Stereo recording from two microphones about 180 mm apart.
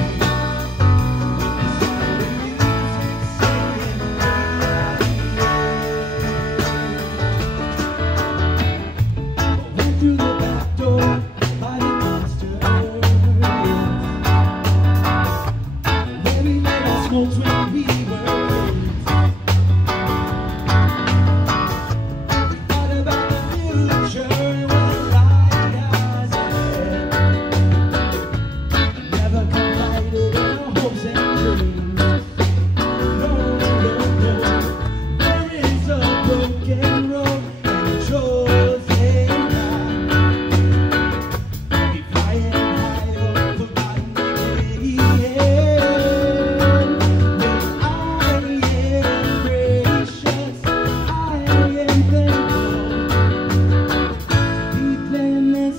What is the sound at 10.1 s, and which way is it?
Music, 20° left (ahead or behind).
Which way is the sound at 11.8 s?
20° left (ahead or behind).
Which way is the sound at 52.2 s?
30° left (ahead or behind).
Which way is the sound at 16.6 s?
Centre (ahead or behind).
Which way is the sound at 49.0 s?
25° left (ahead or behind).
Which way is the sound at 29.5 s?
25° left (ahead or behind).